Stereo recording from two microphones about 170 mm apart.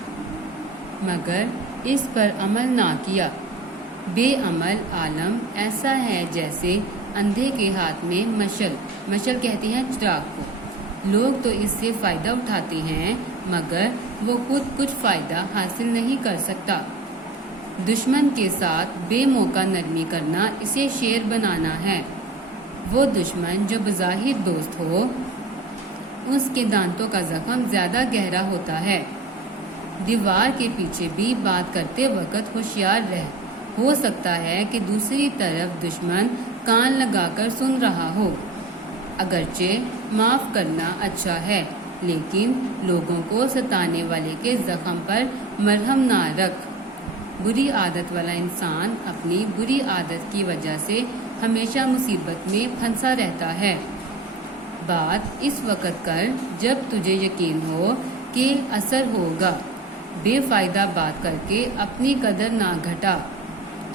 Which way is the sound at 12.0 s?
60° right (ahead or behind).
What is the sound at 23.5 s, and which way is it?
A woman's voice, 55° right (ahead or behind).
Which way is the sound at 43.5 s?
55° right (ahead or behind).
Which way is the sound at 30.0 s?
55° right (ahead or behind).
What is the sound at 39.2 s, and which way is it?
A woman's voice, 55° right (ahead or behind).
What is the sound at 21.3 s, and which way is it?
A woman's voice, 55° right (ahead or behind).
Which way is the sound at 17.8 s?
55° right (ahead or behind).